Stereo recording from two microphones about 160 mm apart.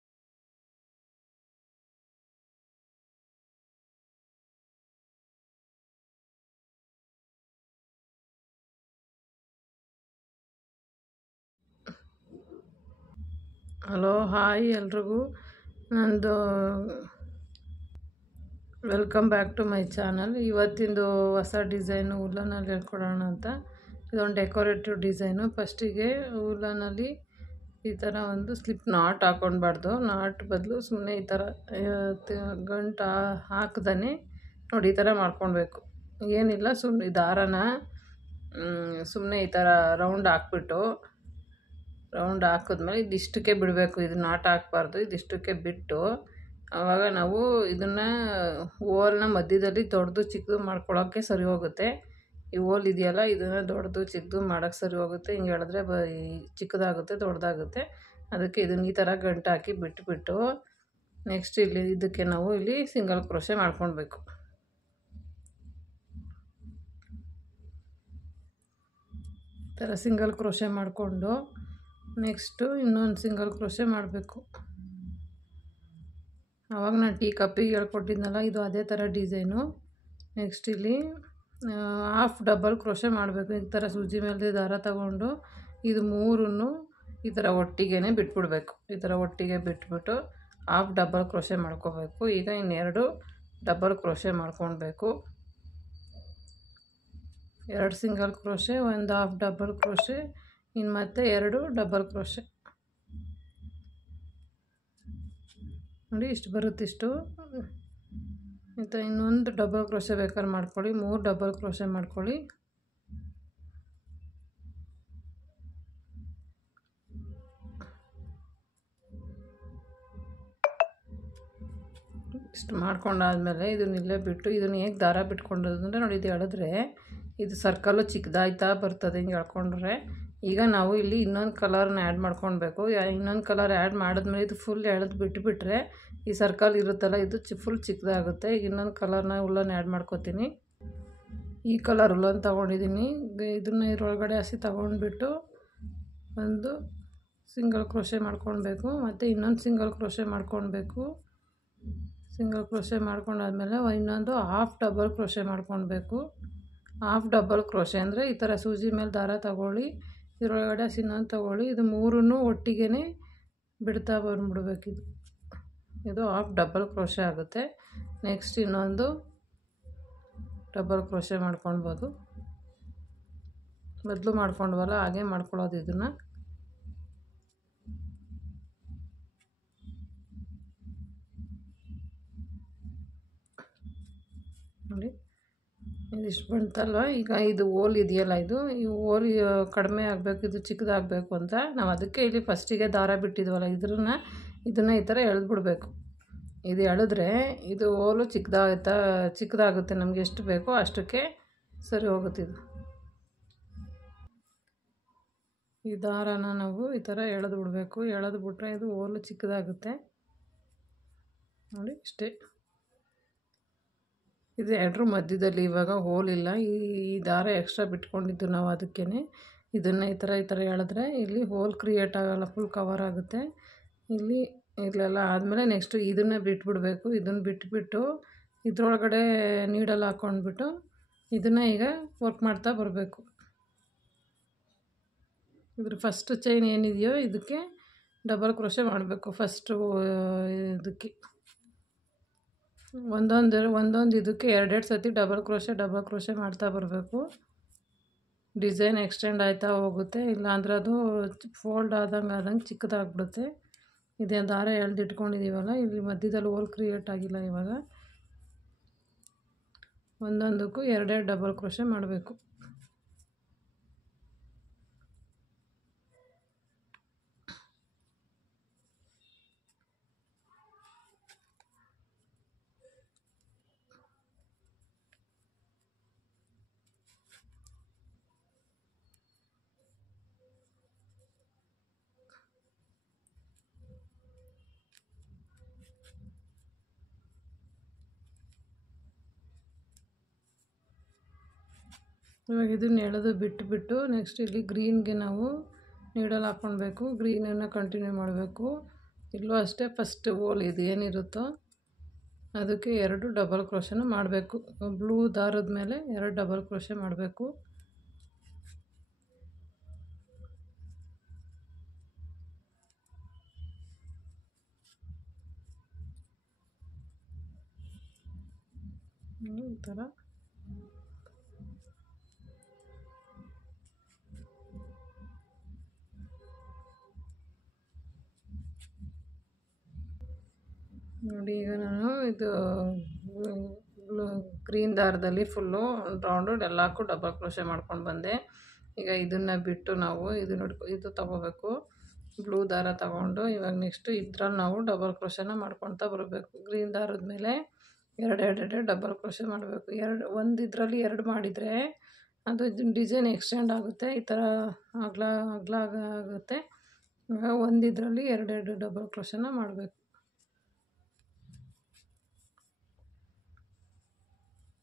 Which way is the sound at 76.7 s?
20° right (ahead or behind).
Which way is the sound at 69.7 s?
20° right (ahead or behind).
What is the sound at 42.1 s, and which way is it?
Speech, 20° right (ahead or behind).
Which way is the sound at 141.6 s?
15° right (ahead or behind).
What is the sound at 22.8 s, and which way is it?
Speech, 20° right (ahead or behind).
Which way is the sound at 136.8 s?
20° right (ahead or behind).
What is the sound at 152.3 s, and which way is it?
A woman's voice, 20° right (ahead or behind).